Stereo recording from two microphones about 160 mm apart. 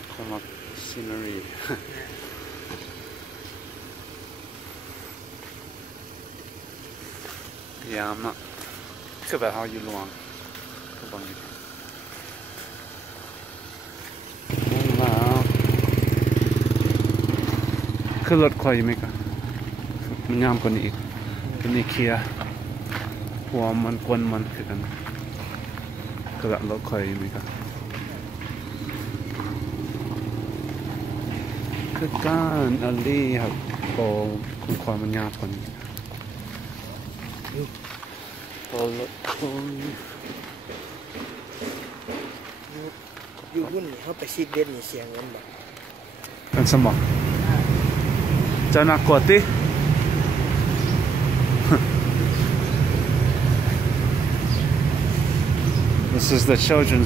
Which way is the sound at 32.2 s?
10° left (ahead or behind).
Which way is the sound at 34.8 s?
10° left (ahead or behind).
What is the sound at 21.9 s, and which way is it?
Speech, 20° left (ahead or behind).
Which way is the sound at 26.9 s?
20° left (ahead or behind).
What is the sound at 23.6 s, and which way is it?
Speech, 15° left (ahead or behind).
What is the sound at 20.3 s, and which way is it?
Speech, 25° left (ahead or behind).